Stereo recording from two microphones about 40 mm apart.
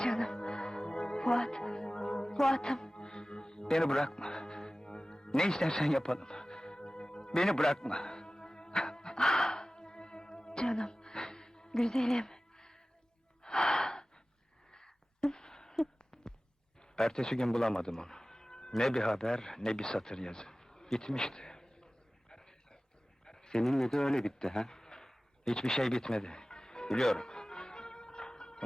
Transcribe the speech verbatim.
Canım, Fuat, Fuat'ım. Beni bırakma. Ne istersen yapalım. Beni bırakma. Ah, canım, güzelim. Ertesi gün bulamadım onu. Ne bir haber, ne bir satır yazı. Bitmişti. Seninle de öyle bitti ha? Hiçbir şey bitmedi. Biliyorum.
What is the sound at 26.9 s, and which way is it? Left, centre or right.
Music, centre.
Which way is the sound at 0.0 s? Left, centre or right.
Centre.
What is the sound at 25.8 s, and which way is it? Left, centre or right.
Music, centre.